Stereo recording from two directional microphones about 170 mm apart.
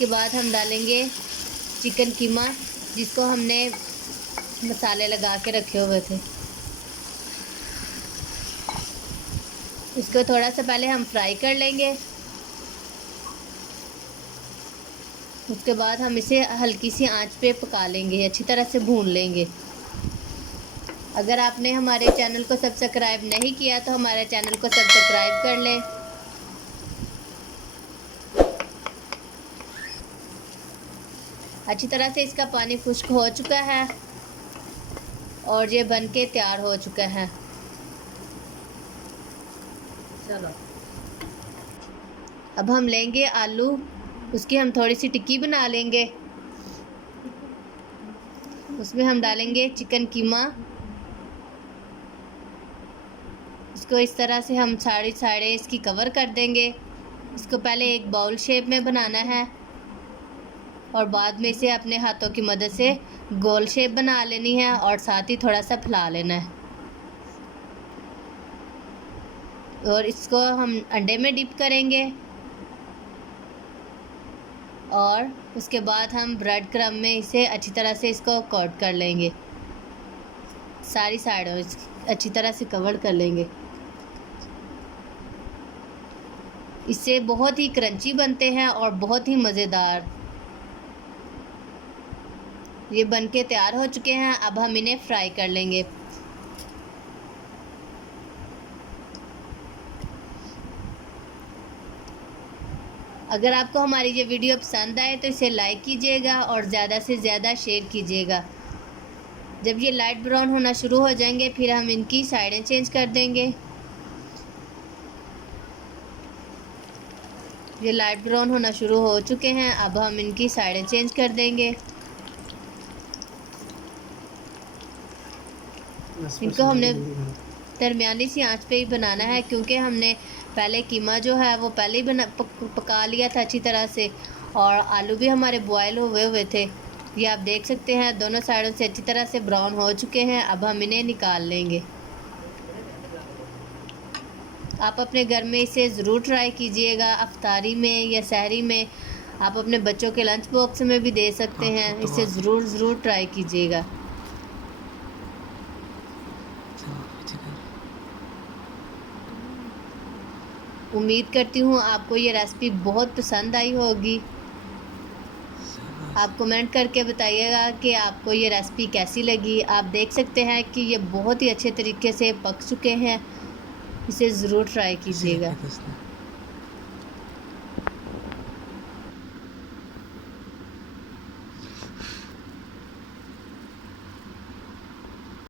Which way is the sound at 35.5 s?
60° right (ahead or behind).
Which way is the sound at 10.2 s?
60° right (ahead or behind).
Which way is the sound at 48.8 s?
55° right (ahead or behind).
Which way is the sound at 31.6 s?
65° right (ahead or behind).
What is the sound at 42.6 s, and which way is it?
A woman's voice, 65° right (ahead or behind).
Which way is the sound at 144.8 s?
65° right (ahead or behind).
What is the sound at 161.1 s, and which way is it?
A man's voice, 60° right (ahead or behind).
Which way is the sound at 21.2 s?
65° right (ahead or behind).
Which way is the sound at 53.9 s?
60° right (ahead or behind).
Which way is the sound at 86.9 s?
60° right (ahead or behind).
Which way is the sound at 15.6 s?
65° right (ahead or behind).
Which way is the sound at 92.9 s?
60° right (ahead or behind).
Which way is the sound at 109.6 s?
60° right (ahead or behind).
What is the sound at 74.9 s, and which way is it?
Speech, 60° right (ahead or behind).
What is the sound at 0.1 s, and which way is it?
Speech, 60° right (ahead or behind).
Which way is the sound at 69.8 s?
60° right (ahead or behind).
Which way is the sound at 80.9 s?
60° right (ahead or behind).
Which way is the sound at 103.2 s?
60° right (ahead or behind).